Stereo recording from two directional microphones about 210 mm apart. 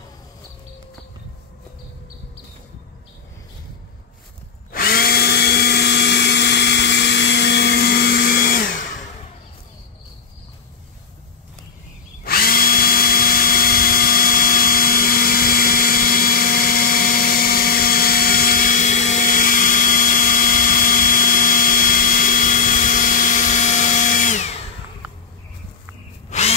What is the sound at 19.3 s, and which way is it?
Tools, 40° left (ahead or behind).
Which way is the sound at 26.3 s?
35° left (ahead or behind).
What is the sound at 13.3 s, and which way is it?
Vacuum cleaner, 45° left (ahead or behind).